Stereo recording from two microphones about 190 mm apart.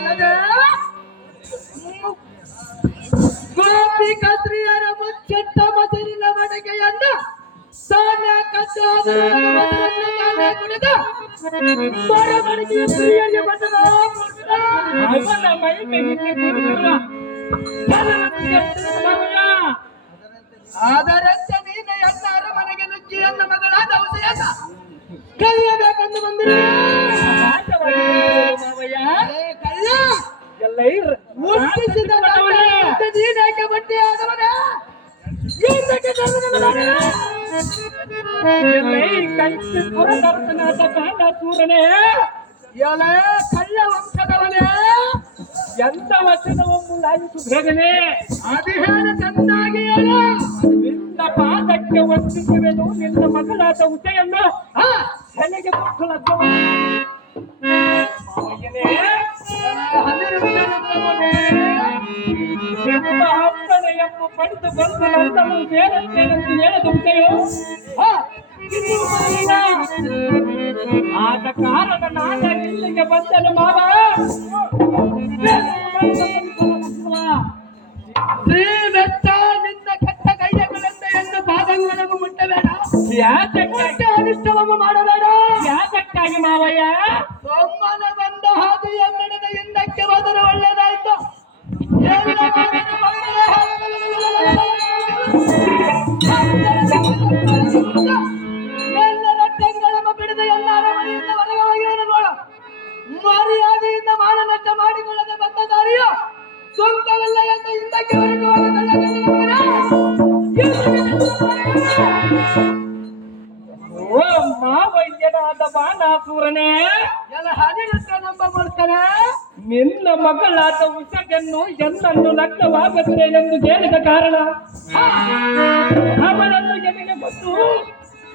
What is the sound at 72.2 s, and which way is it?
Speech, 45° left (ahead or behind).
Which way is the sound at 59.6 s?
50° left (ahead or behind).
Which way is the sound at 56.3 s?
40° left (ahead or behind).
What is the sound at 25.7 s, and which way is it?
Music, 60° left (ahead or behind).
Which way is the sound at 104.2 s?
60° left (ahead or behind).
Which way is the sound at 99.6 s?
65° left (ahead or behind).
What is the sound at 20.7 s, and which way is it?
A woman's voice, 60° left (ahead or behind).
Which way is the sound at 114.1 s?
55° left (ahead or behind).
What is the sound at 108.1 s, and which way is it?
Music, 55° left (ahead or behind).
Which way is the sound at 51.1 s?
50° left (ahead or behind).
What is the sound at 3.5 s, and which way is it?
Female singing, 55° left (ahead or behind).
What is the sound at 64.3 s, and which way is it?
Speech, 50° left (ahead or behind).